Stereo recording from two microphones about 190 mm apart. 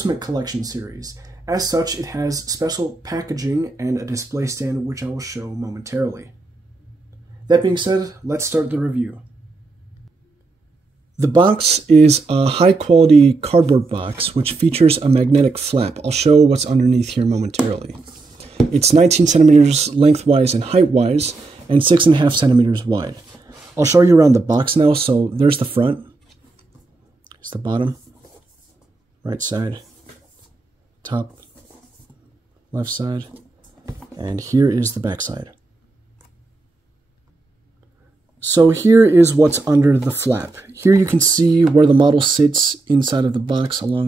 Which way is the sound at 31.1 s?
25° right (ahead or behind).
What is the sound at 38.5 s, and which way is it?
Speech, 15° right (ahead or behind).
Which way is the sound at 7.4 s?
25° right (ahead or behind).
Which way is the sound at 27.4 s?
25° right (ahead or behind).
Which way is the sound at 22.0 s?
25° right (ahead or behind).